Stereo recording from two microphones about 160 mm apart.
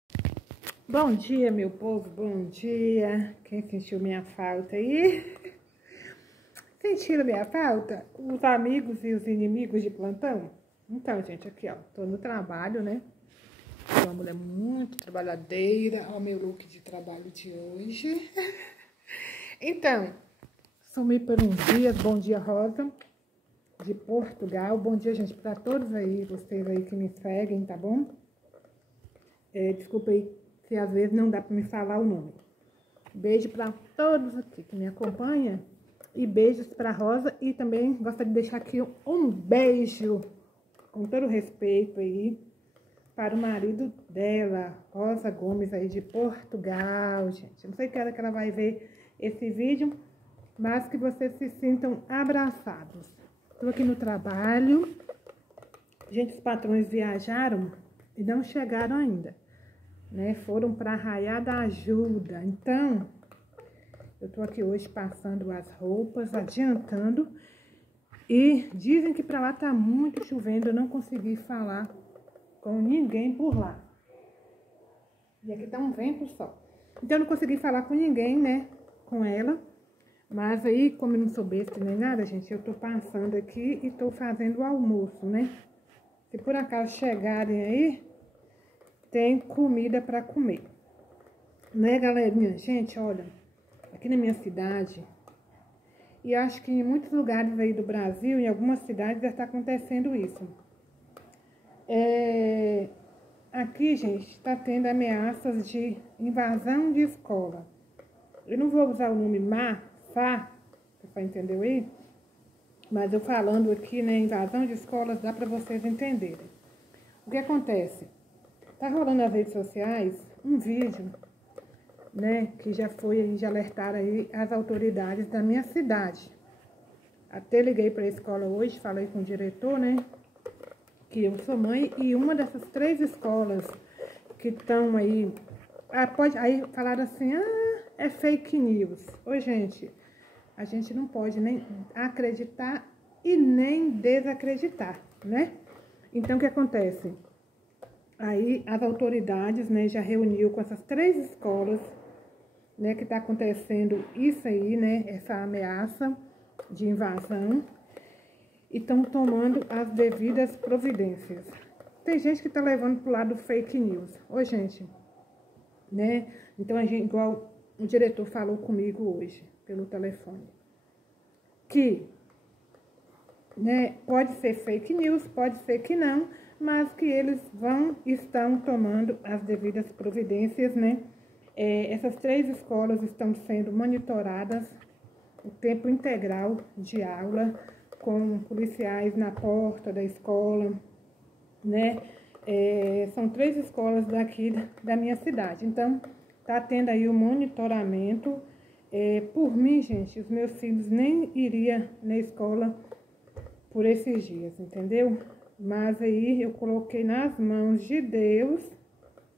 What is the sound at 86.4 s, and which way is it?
Speech, 15° left (ahead or behind).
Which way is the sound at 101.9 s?
5° left (ahead or behind).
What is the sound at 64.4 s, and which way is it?
Speech, 15° left (ahead or behind).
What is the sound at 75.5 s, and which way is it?
Speech, 5° left (ahead or behind).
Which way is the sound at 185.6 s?
15° left (ahead or behind).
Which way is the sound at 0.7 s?
15° left (ahead or behind).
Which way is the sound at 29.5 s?
10° left (ahead or behind).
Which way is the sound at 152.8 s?
15° left (ahead or behind).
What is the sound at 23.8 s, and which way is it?
Speech, 20° left (ahead or behind).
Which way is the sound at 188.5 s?
15° left (ahead or behind).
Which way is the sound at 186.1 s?
15° left (ahead or behind).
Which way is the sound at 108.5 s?
15° left (ahead or behind).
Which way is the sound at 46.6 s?
25° left (ahead or behind).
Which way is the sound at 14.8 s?
30° left (ahead or behind).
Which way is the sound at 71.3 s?
20° left (ahead or behind).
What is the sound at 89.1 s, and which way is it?
Speech, 15° left (ahead or behind).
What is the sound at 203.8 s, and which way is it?
Speech, 10° left (ahead or behind).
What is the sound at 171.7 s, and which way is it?
Speech, 20° left (ahead or behind).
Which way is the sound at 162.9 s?
15° left (ahead or behind).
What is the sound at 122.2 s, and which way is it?
A woman's voice, 20° left (ahead or behind).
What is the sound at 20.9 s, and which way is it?
Speech, 25° left (ahead or behind).